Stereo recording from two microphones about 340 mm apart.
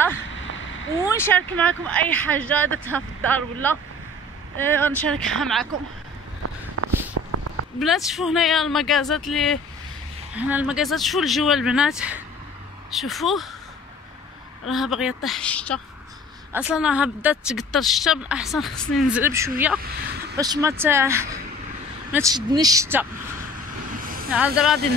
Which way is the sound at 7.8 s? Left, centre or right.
Centre.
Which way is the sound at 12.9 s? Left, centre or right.
Centre.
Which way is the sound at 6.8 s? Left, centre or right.
Right.